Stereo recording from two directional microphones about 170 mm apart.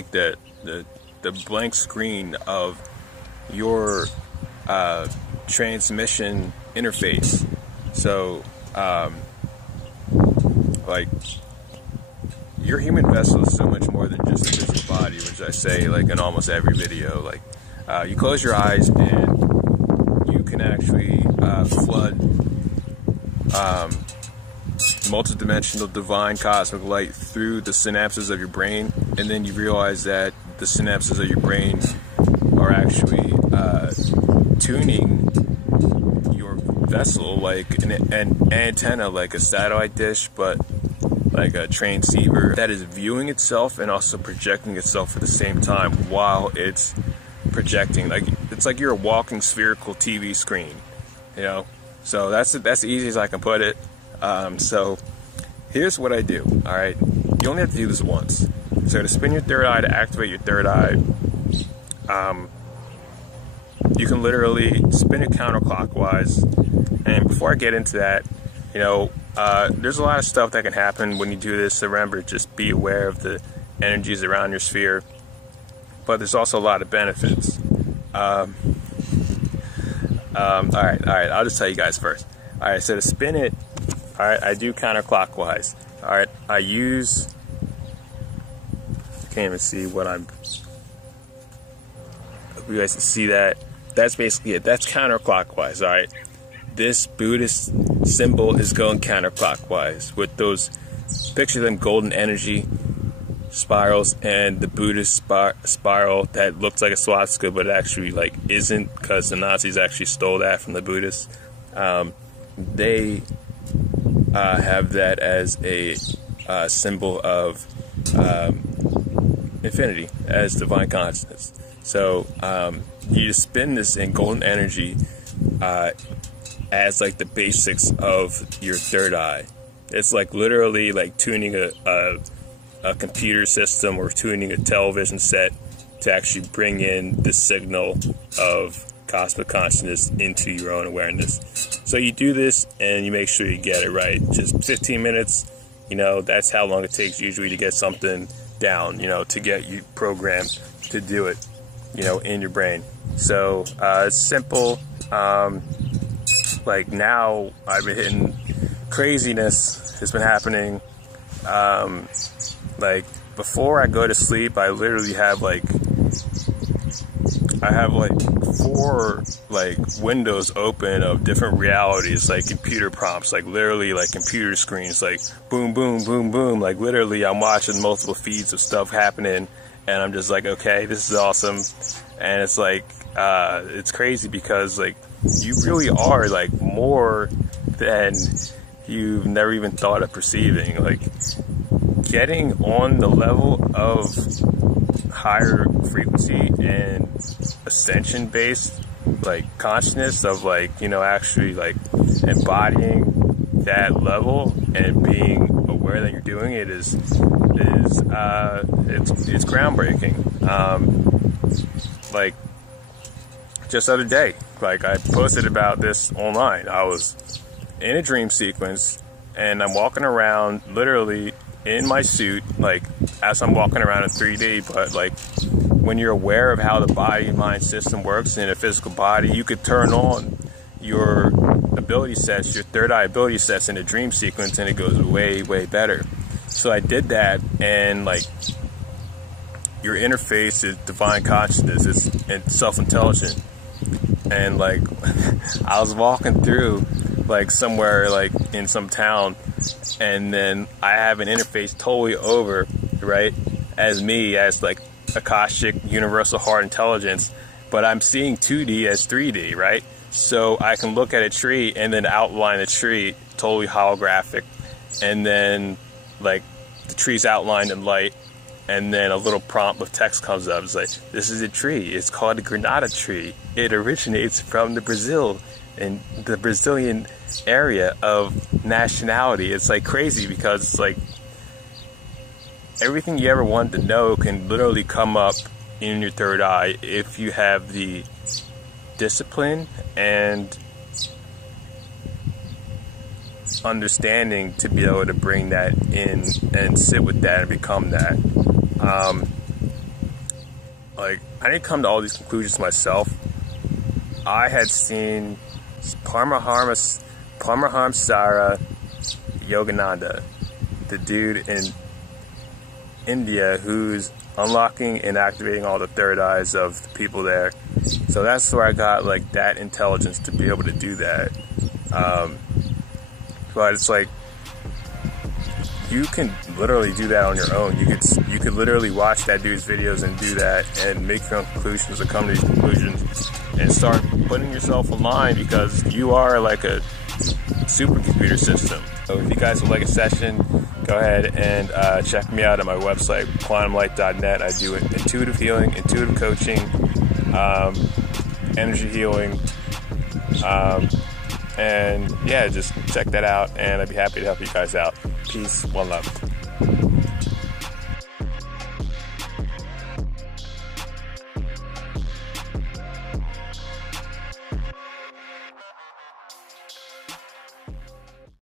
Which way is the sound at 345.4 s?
10° right (ahead or behind).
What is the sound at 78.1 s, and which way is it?
Speech, 10° right (ahead or behind).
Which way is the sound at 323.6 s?
15° right (ahead or behind).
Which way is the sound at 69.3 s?
10° right (ahead or behind).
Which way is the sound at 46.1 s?
10° right (ahead or behind).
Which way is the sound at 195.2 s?
15° right (ahead or behind).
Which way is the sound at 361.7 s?
Centre (ahead or behind).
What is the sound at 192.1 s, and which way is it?
Speech, 10° right (ahead or behind).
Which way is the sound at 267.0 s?
5° right (ahead or behind).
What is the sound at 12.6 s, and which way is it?
Speech, 10° right (ahead or behind).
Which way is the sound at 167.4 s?
10° right (ahead or behind).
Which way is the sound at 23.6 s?
10° right (ahead or behind).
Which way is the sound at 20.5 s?
10° right (ahead or behind).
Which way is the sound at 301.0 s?
15° right (ahead or behind).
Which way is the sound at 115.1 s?
35° right (ahead or behind).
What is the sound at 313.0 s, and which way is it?
Speech, 20° right (ahead or behind).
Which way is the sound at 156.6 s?
15° right (ahead or behind).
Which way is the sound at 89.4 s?
20° right (ahead or behind).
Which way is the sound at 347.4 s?
5° right (ahead or behind).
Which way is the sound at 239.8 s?
15° right (ahead or behind).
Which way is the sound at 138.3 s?
40° right (ahead or behind).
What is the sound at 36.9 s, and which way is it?
Speech, 10° right (ahead or behind).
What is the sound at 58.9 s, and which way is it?
Speech, 10° right (ahead or behind).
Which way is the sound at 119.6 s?
35° right (ahead or behind).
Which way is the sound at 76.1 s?
10° right (ahead or behind).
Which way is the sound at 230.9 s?
10° right (ahead or behind).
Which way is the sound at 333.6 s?
5° right (ahead or behind).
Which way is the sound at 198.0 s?
10° right (ahead or behind).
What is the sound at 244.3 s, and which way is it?
Speech, 10° right (ahead or behind).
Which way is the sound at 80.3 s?
10° right (ahead or behind).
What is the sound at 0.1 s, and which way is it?
Speech, 10° right (ahead or behind).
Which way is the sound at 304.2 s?
15° right (ahead or behind).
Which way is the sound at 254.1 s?
10° right (ahead or behind).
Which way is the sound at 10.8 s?
10° right (ahead or behind).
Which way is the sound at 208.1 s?
10° right (ahead or behind).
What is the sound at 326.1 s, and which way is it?
Speech, 15° right (ahead or behind).